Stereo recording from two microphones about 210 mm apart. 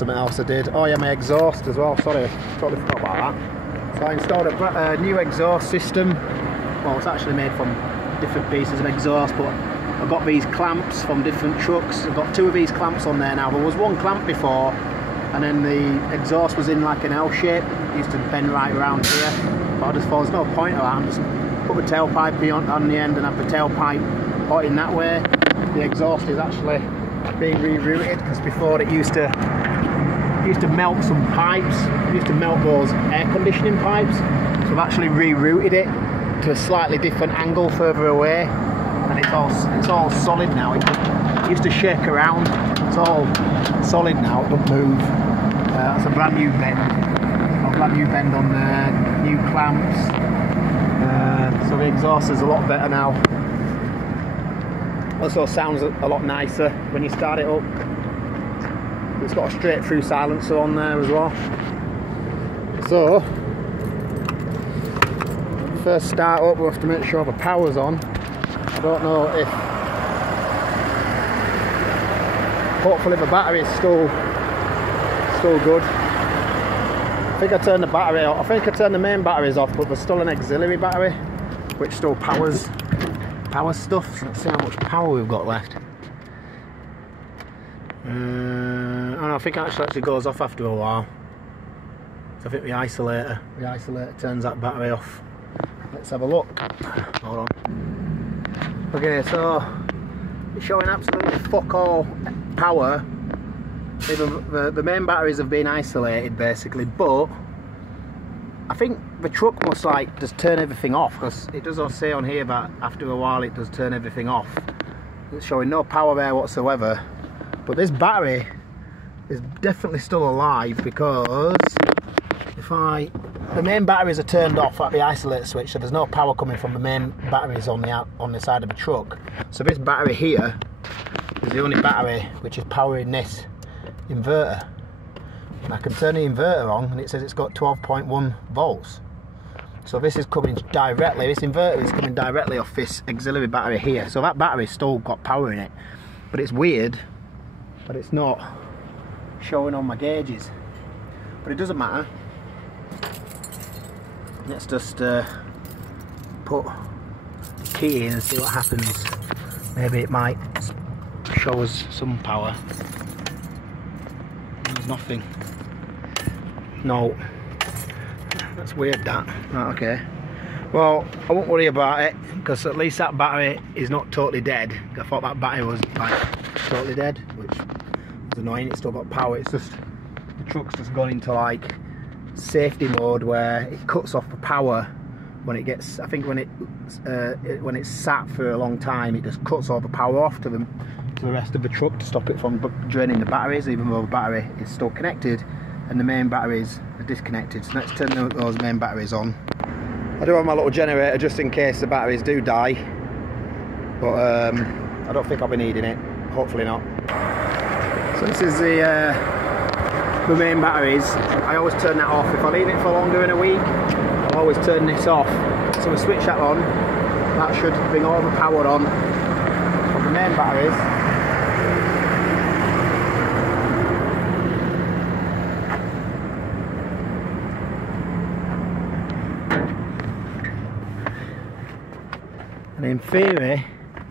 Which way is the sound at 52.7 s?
20° left (ahead or behind).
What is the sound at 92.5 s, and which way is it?
Speech, centre (ahead or behind).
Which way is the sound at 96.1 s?
30° left (ahead or behind).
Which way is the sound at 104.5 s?
10° left (ahead or behind).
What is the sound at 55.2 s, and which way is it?
Speech, 20° left (ahead or behind).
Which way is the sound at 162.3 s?
40° left (ahead or behind).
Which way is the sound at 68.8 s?
15° left (ahead or behind).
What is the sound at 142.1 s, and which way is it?
Speech, 5° right (ahead or behind).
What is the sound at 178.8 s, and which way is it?
Speech, centre (ahead or behind).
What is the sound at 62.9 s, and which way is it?
Speech, 30° right (ahead or behind).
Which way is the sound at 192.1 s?
30° left (ahead or behind).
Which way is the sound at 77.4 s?
10° left (ahead or behind).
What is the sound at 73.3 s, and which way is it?
Speech, 25° left (ahead or behind).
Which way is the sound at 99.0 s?
10° left (ahead or behind).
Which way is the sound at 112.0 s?
5° left (ahead or behind).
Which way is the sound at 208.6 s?
5° left (ahead or behind).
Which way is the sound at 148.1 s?
45° left (ahead or behind).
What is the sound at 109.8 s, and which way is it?
Speech, 20° left (ahead or behind).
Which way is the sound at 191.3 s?
40° left (ahead or behind).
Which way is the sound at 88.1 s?
10° left (ahead or behind).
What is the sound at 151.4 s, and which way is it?
Speech, 10° right (ahead or behind).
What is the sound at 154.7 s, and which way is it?
Speech, 20° right (ahead or behind).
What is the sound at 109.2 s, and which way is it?
Speech, 10° left (ahead or behind).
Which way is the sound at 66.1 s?
20° right (ahead or behind).